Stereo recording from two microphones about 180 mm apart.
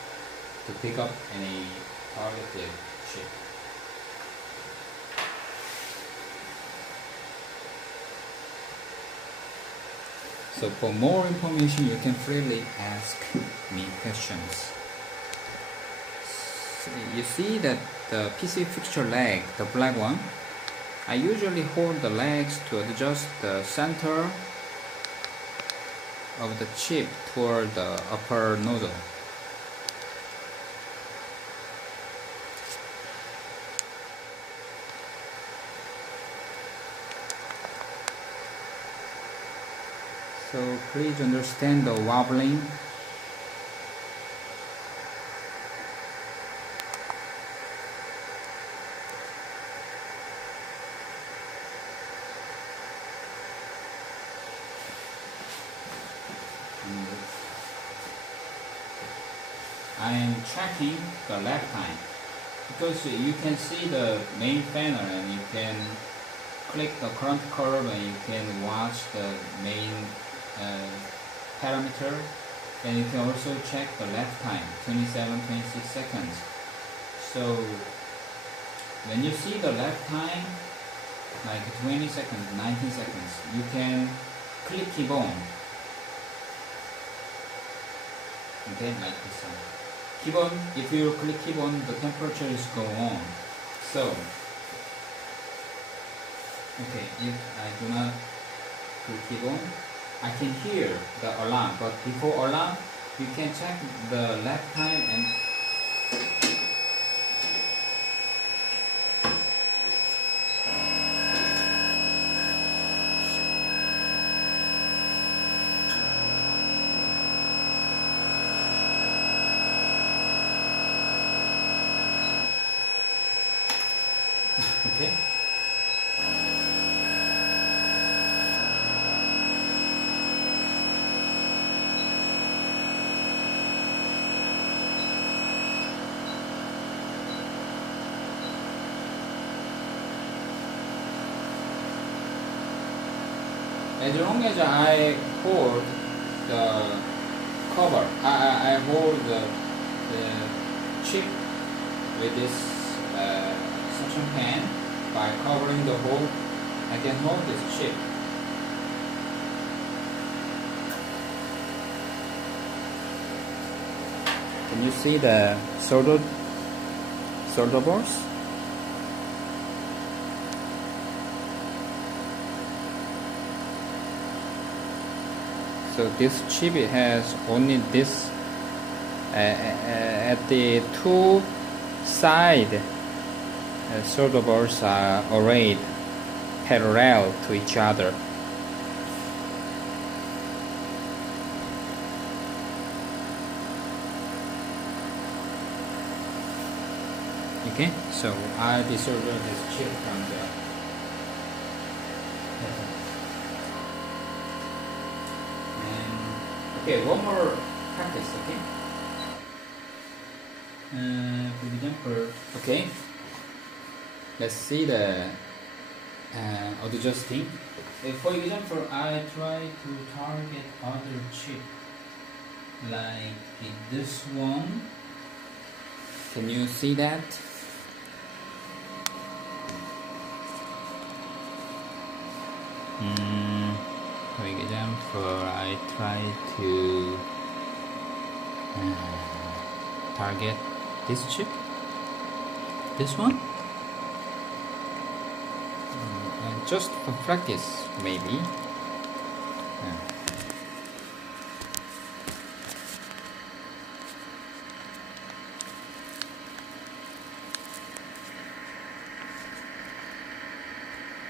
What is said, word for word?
to pick up any targeted ship. So for more information, you can freely ask me questions. So you see that the P C fixture leg, the black one, I usually hold the legs to adjust the center of the chip toward the upper nozzle. So please understand the wobbling. I am checking the lag time because you can see the main panel and you can click the current curve and you can watch the main uh, parameter, and you can also check the lag time, twenty-seven to twenty-six seconds. So when you see the lag time like twenty seconds, nineteen seconds, you can click it on. Okay, like this one. Keep on, if you click keep on, the temperature is go on. So, okay, if I do not click keep on, I can hear the alarm. But before alarm, you can check the lag time and okay. As long as I hold the cover, I, I hold the, the chip with this uh, suction pan by covering the hole, I can hold this chip. Can you see the solder, solder balls? So this chip it has only this uh, uh, at the two side uh, solder balls are arrayed parallel to each other. Okay, so I desolder this chip from there. Okay, one more practice, okay? Uh, for example, okay, let's see the uh, adjusting. Uh, for example, I try to target other chip, like this one. Can you see that? Mm. For example, I try to uh, target this chip, this one, uh, just for practice maybe. Uh.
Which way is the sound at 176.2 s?
10° right (ahead or behind).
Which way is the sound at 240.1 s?
Centre (ahead or behind).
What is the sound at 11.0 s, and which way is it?
Speech, 35° left (ahead or behind).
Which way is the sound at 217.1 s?
40° right (ahead or behind).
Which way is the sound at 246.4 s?
Centre (ahead or behind).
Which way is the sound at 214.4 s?
20° right (ahead or behind).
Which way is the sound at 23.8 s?
5° right (ahead or behind).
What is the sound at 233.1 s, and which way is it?
Printer, centre (ahead or behind).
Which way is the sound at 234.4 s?
Centre (ahead or behind).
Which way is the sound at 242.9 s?
Centre (ahead or behind).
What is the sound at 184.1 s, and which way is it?
Speech, 5° right (ahead or behind).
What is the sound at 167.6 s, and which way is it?
Speech, 15° right (ahead or behind).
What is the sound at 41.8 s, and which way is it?
Speech, 15° left (ahead or behind).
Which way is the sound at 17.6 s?
Centre (ahead or behind).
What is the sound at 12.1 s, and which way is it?
Speech, 20° left (ahead or behind).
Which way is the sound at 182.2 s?
10° right (ahead or behind).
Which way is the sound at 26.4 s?
Centre (ahead or behind).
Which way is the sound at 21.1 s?
5° right (ahead or behind).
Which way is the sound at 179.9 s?
10° right (ahead or behind).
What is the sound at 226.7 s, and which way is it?
Speech, 25° right (ahead or behind).